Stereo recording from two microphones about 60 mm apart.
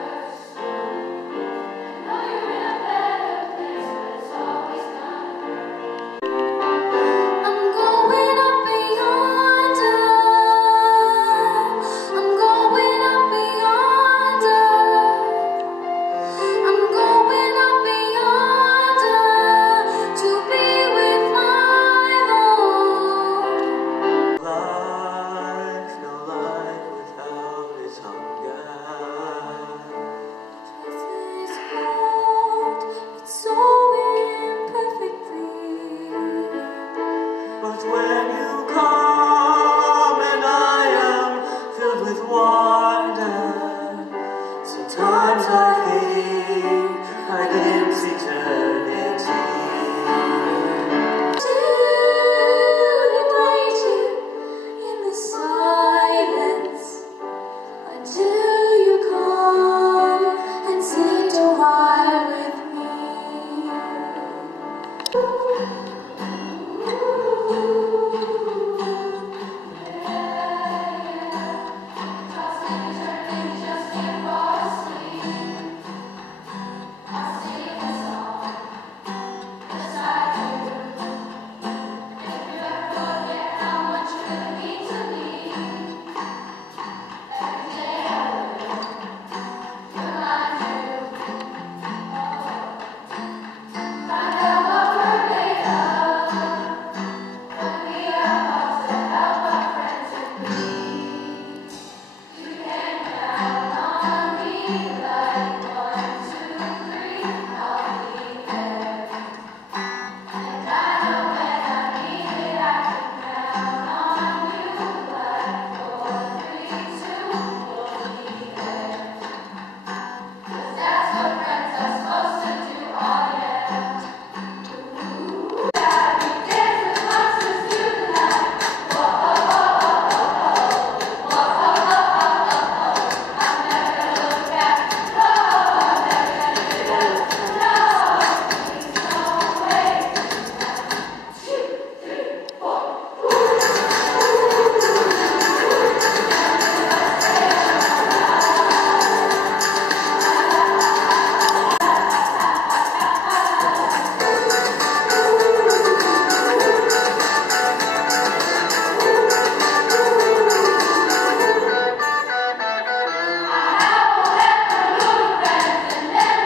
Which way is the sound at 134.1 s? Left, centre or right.
Centre.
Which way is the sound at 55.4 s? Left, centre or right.
Right.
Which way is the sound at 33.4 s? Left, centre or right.
Right.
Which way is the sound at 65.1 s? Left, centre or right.
Right.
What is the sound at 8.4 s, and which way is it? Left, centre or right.
Music, right.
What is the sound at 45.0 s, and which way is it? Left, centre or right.
Music, right.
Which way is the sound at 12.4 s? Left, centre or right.
Right.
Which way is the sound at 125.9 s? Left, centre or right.
Centre.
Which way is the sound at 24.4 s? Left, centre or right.
Right.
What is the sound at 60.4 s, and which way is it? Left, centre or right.
Music, right.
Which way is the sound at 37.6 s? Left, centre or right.
Right.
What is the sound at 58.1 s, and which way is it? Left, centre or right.
Female singing, right.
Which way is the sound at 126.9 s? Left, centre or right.
Centre.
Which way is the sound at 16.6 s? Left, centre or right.
Right.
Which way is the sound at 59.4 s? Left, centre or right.
Right.